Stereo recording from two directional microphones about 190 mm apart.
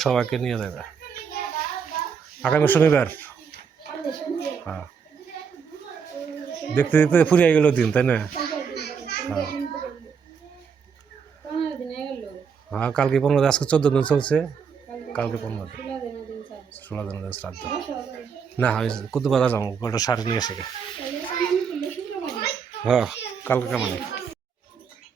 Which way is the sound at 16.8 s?
10° left (ahead or behind).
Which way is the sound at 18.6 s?
5° left (ahead or behind).